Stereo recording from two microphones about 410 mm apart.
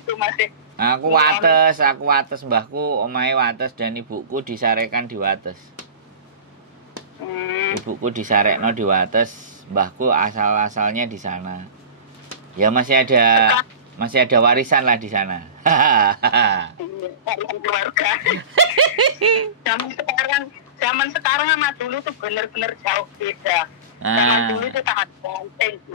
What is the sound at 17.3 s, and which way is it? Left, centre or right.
Speech, left.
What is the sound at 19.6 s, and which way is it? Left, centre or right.
Speech, left.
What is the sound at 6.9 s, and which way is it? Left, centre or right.
Cat, left.